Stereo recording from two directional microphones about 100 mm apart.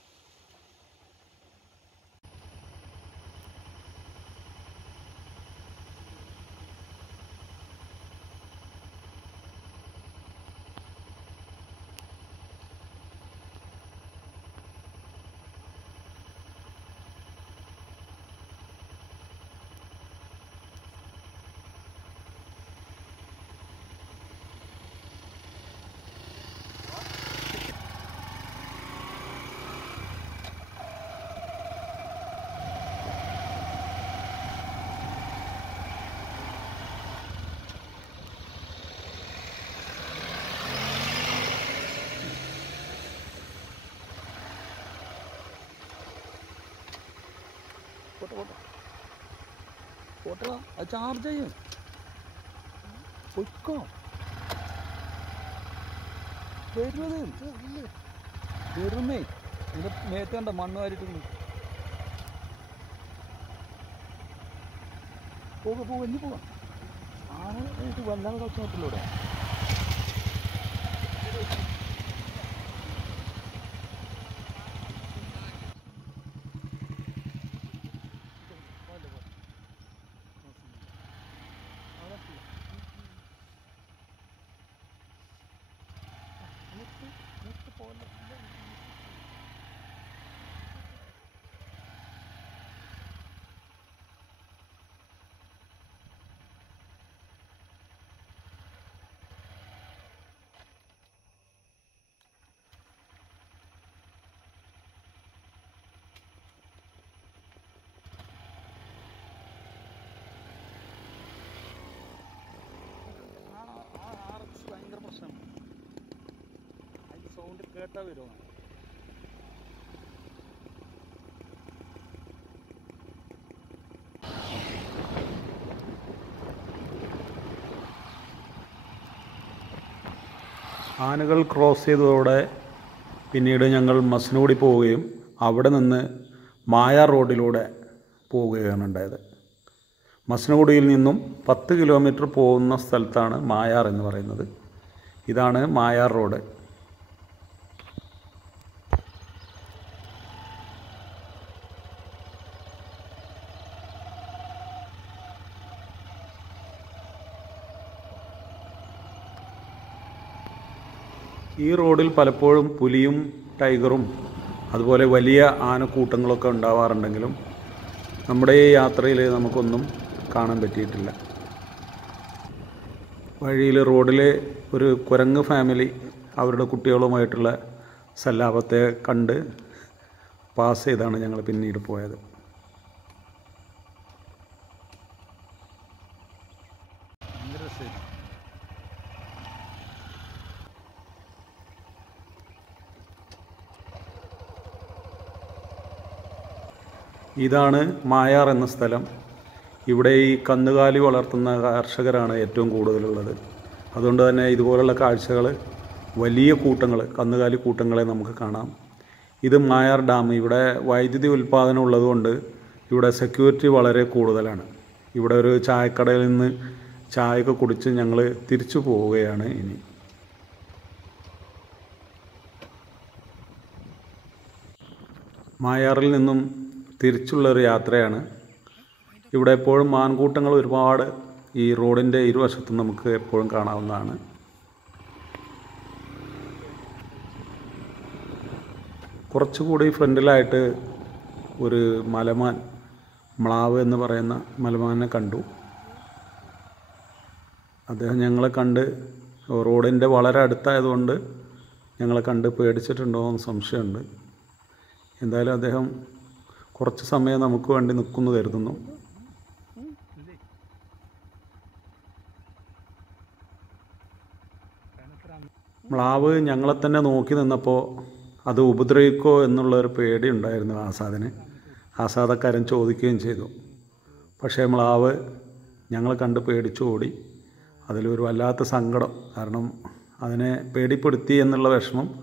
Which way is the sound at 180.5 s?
10° left (ahead or behind).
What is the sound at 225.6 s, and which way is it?
A man's voice, 5° right (ahead or behind).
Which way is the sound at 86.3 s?
Centre (ahead or behind).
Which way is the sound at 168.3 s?
5° right (ahead or behind).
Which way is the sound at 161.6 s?
5° right (ahead or behind).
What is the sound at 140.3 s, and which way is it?
Speech, 20° left (ahead or behind).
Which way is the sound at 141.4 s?
25° left (ahead or behind).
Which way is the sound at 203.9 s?
Centre (ahead or behind).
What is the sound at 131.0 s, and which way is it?
A man's voice, 30° right (ahead or behind).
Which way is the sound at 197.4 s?
5° right (ahead or behind).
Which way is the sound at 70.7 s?
5° right (ahead or behind).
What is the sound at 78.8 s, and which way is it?
Vehicle, 20° right (ahead or behind).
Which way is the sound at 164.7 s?
5° right (ahead or behind).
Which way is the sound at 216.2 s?
10° left (ahead or behind).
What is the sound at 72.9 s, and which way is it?
Vehicle, 5° right (ahead or behind).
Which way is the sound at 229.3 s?
Centre (ahead or behind).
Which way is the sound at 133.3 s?
5° left (ahead or behind).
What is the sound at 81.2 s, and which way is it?
Vehicle, centre (ahead or behind).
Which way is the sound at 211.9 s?
10° left (ahead or behind).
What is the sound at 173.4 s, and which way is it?
A man's voice, centre (ahead or behind).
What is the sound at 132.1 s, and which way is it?
Speech, 10° right (ahead or behind).